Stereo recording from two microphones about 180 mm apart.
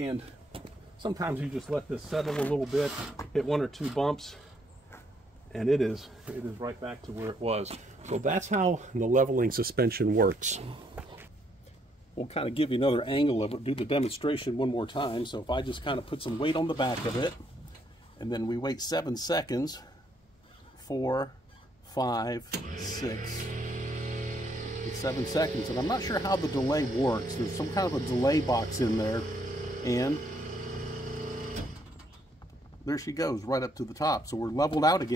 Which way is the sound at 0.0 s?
30° right (ahead or behind).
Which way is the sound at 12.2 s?
30° left (ahead or behind).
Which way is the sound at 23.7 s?
45° right (ahead or behind).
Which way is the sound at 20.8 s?
20° left (ahead or behind).